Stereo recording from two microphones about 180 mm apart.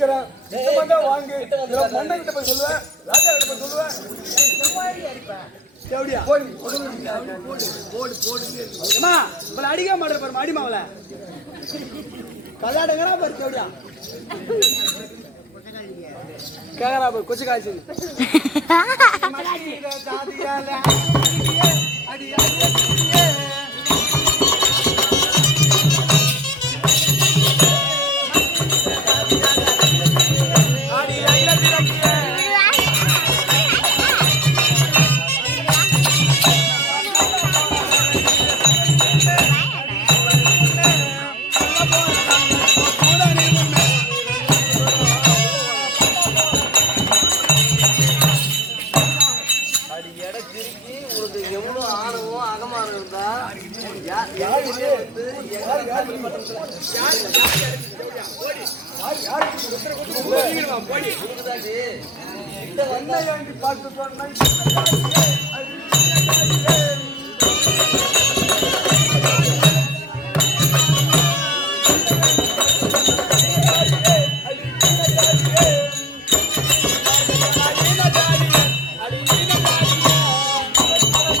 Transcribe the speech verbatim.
வாங்கு மண்ணை கிட்ட போய் சொல்லுவேன், ராஜா கிட்ட போய் சொல்லுவேன். அடிக்க மாட்டேன் பாரு அடிமாவல கல்லாடுங்கிறா பாரு கேவடியா கேக்குறா பாரு கொச்சு காய்ச்சி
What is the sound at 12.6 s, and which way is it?
Speech, 50° left (ahead or behind).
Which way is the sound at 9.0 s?
60° left (ahead or behind).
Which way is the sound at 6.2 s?
5° left (ahead or behind).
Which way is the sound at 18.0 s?
5° left (ahead or behind).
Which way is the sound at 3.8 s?
10° left (ahead or behind).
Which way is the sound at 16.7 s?
10° left (ahead or behind).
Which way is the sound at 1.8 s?
Centre (ahead or behind).